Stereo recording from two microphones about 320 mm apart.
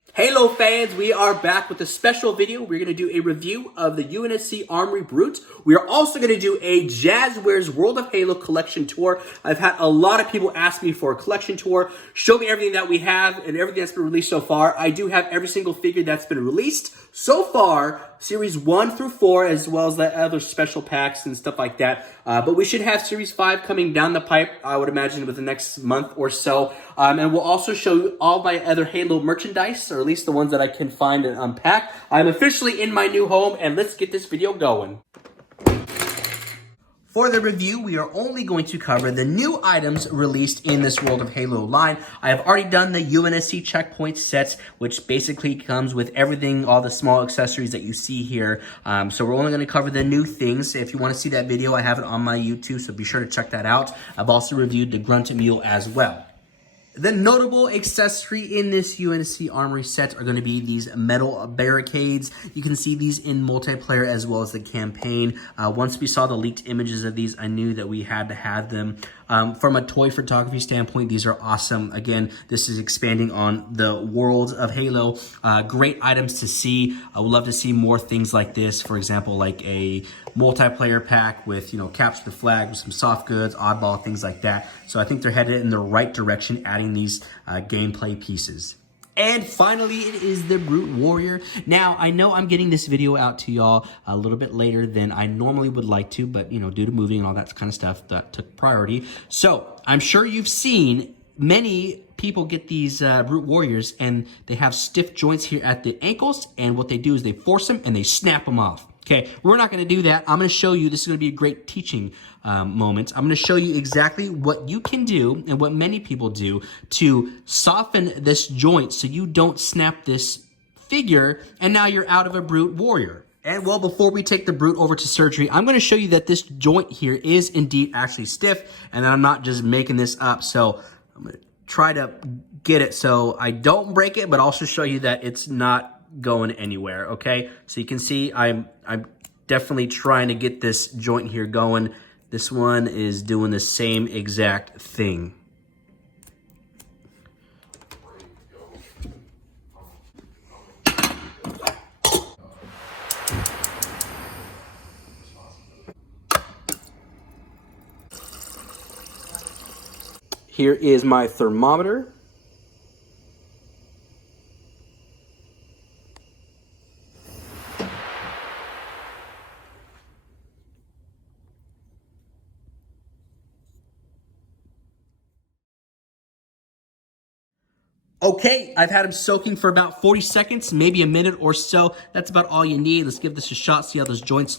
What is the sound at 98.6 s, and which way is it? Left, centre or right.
Speech, left.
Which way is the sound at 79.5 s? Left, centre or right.
Centre.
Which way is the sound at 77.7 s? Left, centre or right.
Left.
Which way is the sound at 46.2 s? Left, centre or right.
Centre.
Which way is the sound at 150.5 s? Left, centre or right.
Centre.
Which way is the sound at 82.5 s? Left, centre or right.
Centre.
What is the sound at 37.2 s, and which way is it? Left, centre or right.
Speech, centre.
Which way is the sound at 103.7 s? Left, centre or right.
Centre.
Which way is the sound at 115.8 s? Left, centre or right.
Centre.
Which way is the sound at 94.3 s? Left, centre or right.
Left.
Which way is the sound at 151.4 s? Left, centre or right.
Left.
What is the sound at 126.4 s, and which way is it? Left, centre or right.
Speech, centre.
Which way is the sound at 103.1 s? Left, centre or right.
Left.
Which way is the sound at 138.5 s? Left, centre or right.
Centre.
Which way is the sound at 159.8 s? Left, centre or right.
Centre.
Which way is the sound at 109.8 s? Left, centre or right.
Centre.